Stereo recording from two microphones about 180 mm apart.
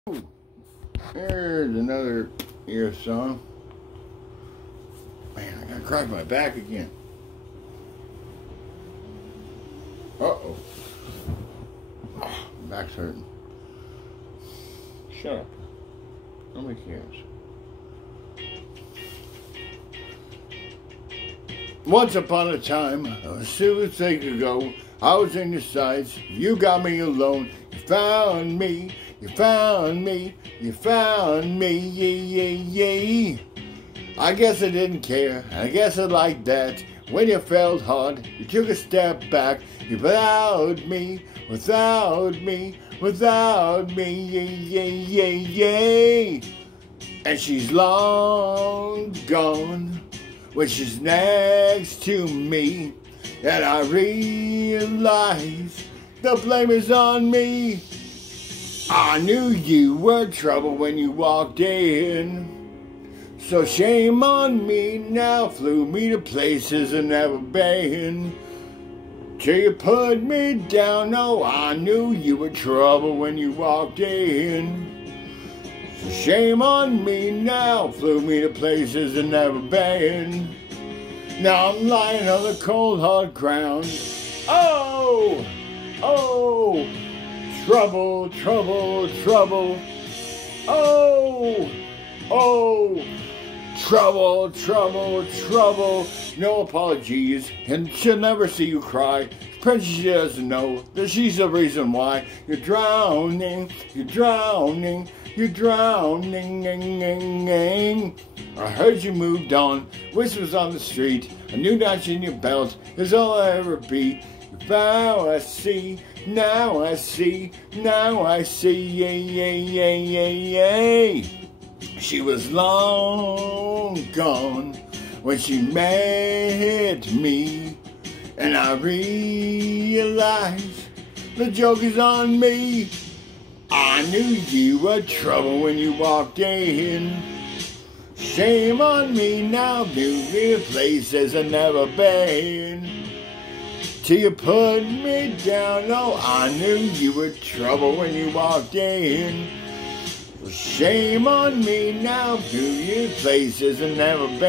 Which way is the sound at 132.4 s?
25° right (ahead or behind).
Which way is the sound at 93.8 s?
25° right (ahead or behind).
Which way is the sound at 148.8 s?
25° right (ahead or behind).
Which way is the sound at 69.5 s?
20° right (ahead or behind).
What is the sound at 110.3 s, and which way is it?
Speech, 20° right (ahead or behind).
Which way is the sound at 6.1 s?
50° right (ahead or behind).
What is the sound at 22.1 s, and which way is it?
A man's voice, 20° right (ahead or behind).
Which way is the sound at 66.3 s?
25° right (ahead or behind).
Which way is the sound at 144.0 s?
25° right (ahead or behind).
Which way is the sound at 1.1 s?
25° right (ahead or behind).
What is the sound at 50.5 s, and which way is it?
Speech, 20° right (ahead or behind).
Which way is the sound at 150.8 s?
20° right (ahead or behind).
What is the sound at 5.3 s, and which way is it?
Speech, 20° right (ahead or behind).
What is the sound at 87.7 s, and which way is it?
Music, 15° right (ahead or behind).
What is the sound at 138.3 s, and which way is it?
Music, 20° right (ahead or behind).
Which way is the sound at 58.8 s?
20° right (ahead or behind).